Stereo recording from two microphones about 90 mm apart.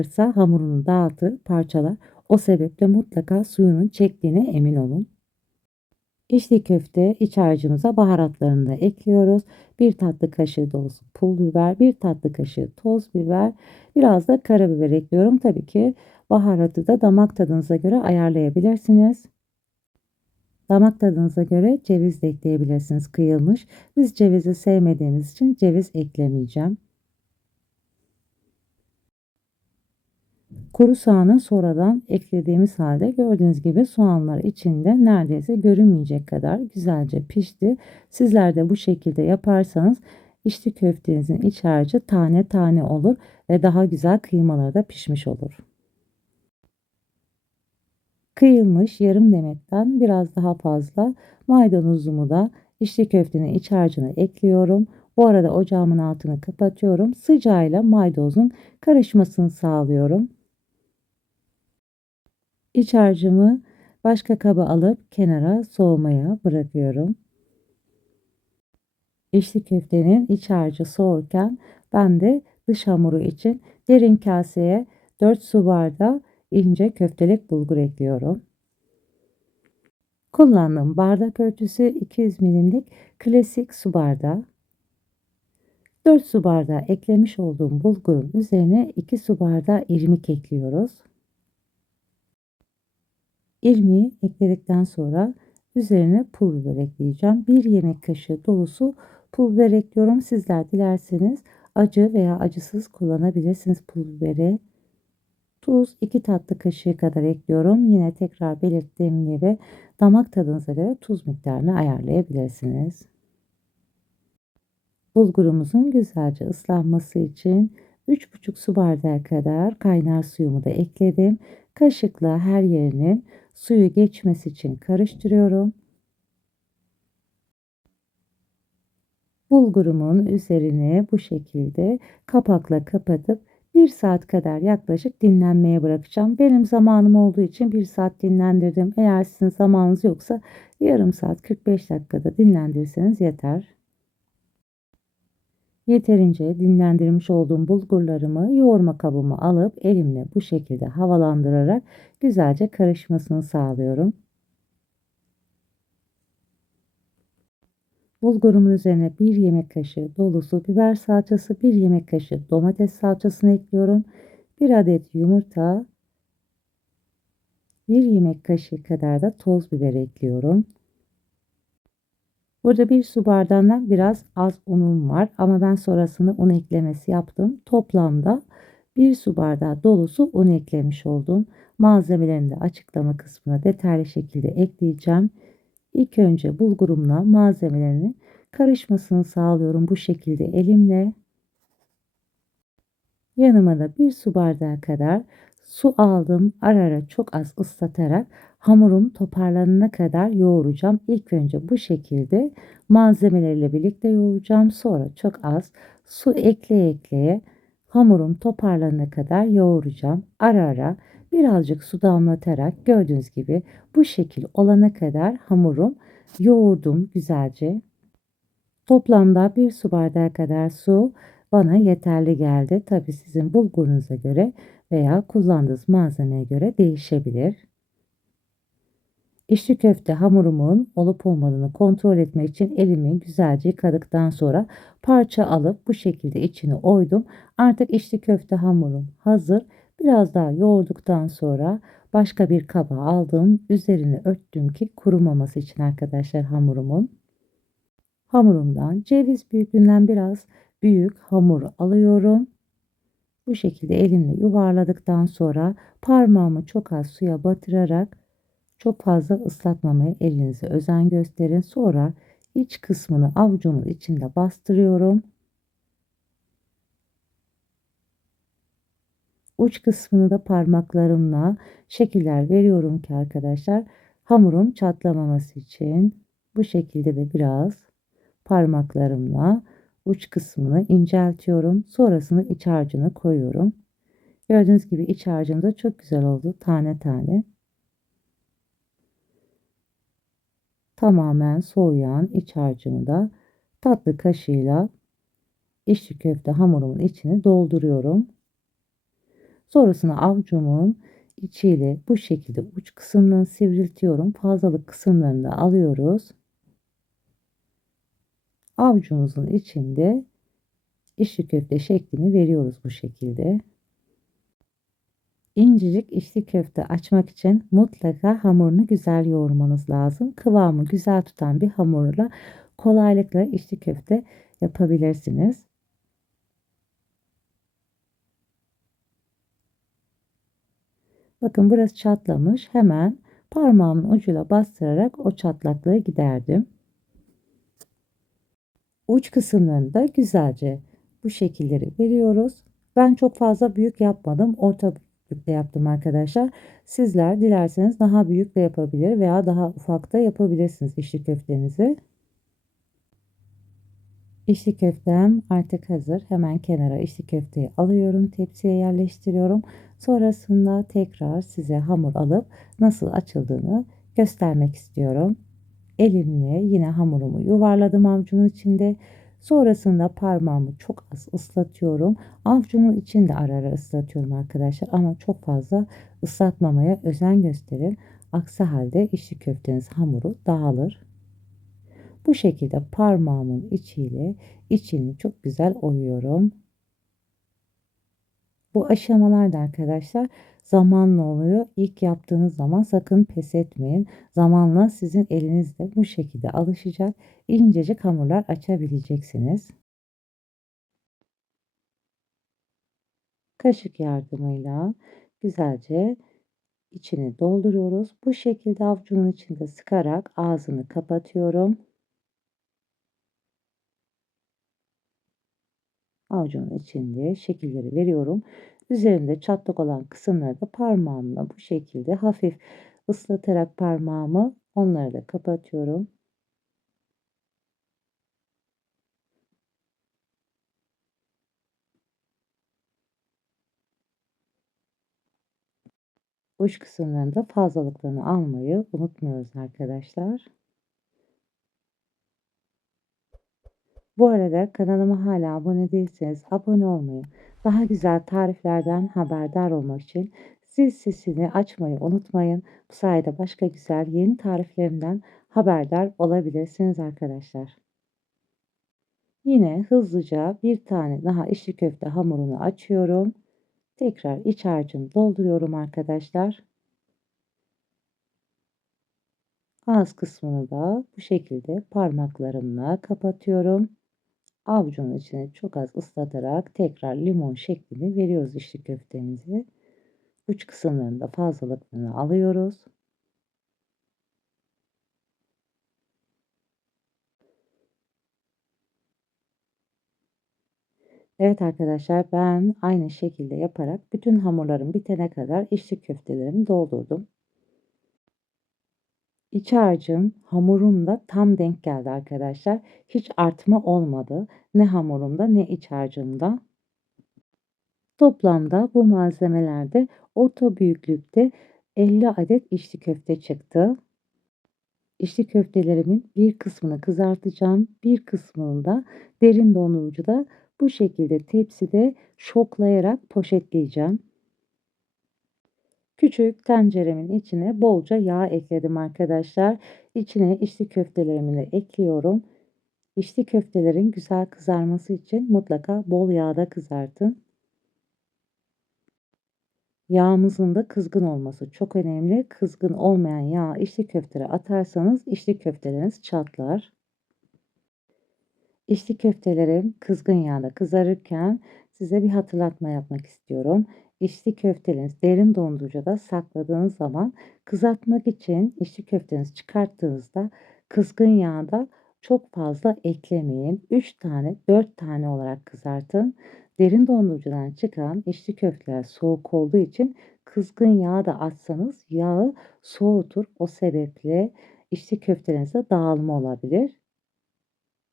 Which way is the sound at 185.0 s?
10° right (ahead or behind).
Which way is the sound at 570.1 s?
5° right (ahead or behind).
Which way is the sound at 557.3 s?
15° right (ahead or behind).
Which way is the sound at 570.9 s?
5° right (ahead or behind).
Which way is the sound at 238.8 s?
15° left (ahead or behind).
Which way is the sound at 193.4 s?
5° right (ahead or behind).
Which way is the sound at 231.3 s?
Centre (ahead or behind).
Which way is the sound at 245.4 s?
10° right (ahead or behind).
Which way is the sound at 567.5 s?
Centre (ahead or behind).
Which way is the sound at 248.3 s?
Centre (ahead or behind).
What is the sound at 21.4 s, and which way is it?
Speech, 10° right (ahead or behind).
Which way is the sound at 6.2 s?
15° right (ahead or behind).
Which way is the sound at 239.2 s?
10° right (ahead or behind).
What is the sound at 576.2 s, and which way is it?
Speech, centre (ahead or behind).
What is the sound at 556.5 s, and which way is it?
Speech, centre (ahead or behind).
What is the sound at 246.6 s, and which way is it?
Speech, 5° left (ahead or behind).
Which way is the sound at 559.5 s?
15° right (ahead or behind).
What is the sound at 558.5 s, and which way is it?
Speech, 5° right (ahead or behind).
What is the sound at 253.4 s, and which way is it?
A woman's voice, 10° right (ahead or behind).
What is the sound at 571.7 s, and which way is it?
Speech, centre (ahead or behind).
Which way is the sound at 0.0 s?
10° right (ahead or behind).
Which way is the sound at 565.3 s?
15° right (ahead or behind).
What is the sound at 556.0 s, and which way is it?
Speech, 20° right (ahead or behind).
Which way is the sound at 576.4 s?
15° right (ahead or behind).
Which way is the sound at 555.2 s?
15° right (ahead or behind).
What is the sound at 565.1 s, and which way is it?
Speech, 5° right (ahead or behind).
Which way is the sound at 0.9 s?
10° right (ahead or behind).